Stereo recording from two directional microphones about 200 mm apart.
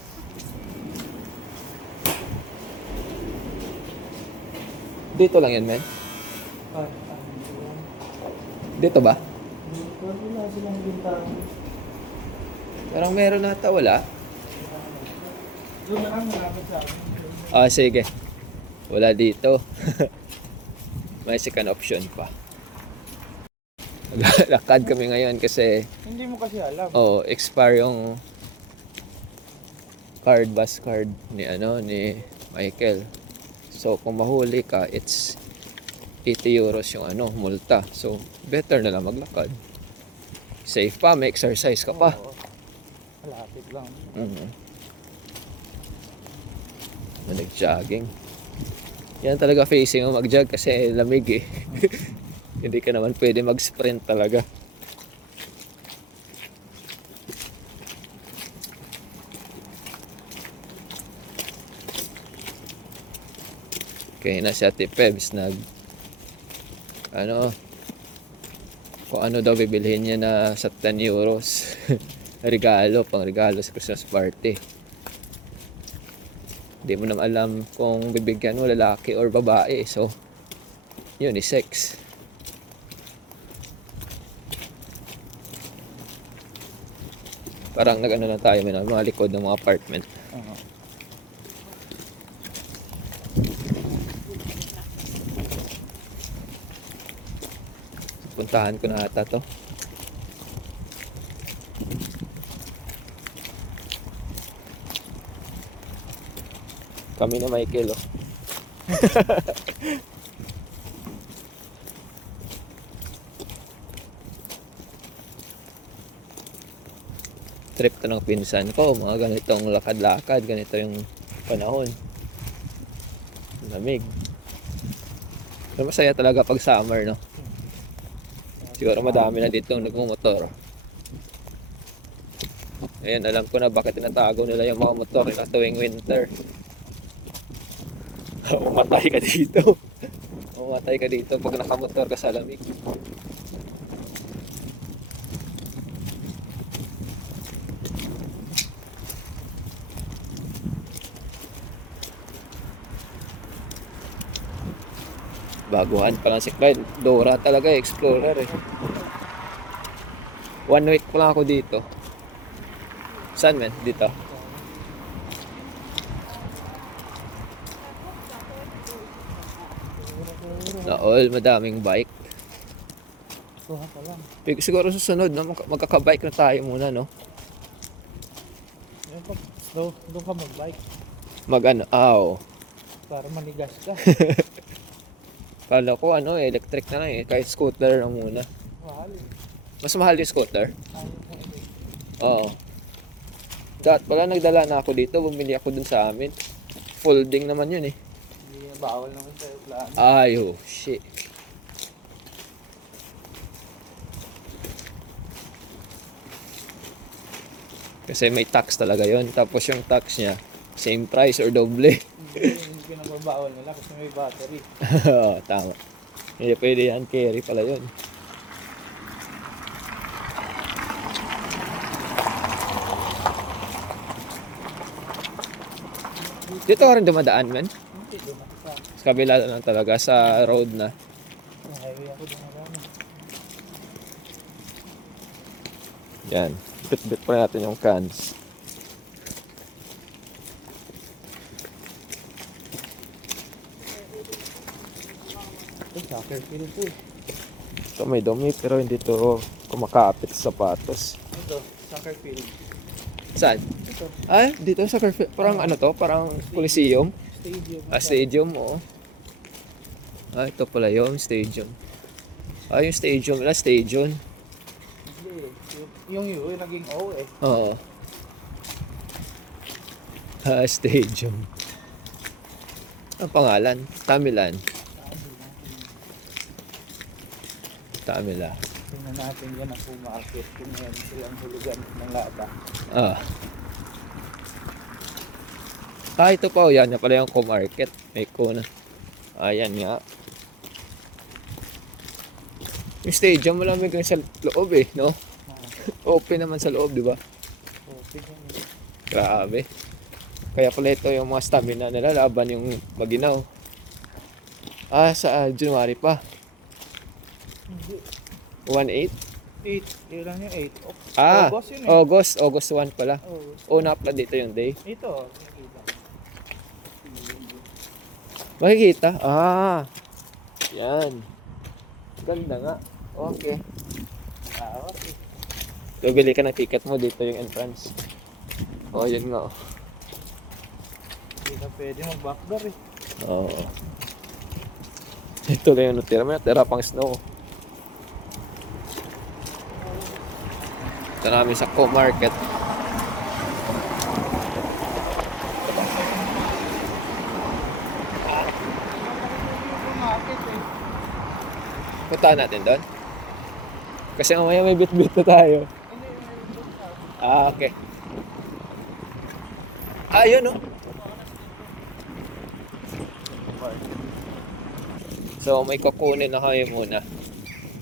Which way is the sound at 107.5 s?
5° right (ahead or behind).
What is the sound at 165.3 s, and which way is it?
Biting, 70° left (ahead or behind).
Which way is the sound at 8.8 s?
55° right (ahead or behind).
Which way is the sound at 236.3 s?
25° right (ahead or behind).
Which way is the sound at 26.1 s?
15° right (ahead or behind).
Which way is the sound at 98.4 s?
55° right (ahead or behind).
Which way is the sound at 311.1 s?
50° right (ahead or behind).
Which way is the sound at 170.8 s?
50° right (ahead or behind).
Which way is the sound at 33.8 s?
45° right (ahead or behind).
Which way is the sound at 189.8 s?
55° right (ahead or behind).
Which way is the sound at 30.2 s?
55° right (ahead or behind).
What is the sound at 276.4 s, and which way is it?
Biting, 70° left (ahead or behind).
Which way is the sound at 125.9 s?
55° right (ahead or behind).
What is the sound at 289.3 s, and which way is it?
Speech, 40° right (ahead or behind).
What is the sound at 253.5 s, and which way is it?
Speech, 55° right (ahead or behind).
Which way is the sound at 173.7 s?
20° right (ahead or behind).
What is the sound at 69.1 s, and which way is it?
Speech, 55° right (ahead or behind).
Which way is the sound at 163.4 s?
55° right (ahead or behind).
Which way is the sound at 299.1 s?
50° right (ahead or behind).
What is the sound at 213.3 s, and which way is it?
Speech, 25° right (ahead or behind).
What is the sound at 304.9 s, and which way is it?
Speech, 35° right (ahead or behind).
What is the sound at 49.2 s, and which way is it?
Speech, 50° right (ahead or behind).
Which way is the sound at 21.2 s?
50° right (ahead or behind).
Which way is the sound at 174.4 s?
40° right (ahead or behind).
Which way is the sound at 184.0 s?
35° right (ahead or behind).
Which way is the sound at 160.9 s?
55° right (ahead or behind).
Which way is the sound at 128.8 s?
45° right (ahead or behind).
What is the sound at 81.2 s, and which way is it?
Speech, 55° right (ahead or behind).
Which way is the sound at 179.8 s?
30° right (ahead or behind).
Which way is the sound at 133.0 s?
55° right (ahead or behind).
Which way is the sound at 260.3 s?
55° right (ahead or behind).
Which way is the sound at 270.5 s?
50° right (ahead or behind).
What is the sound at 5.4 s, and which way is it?
Speech, 50° right (ahead or behind).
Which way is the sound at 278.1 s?
50° right (ahead or behind).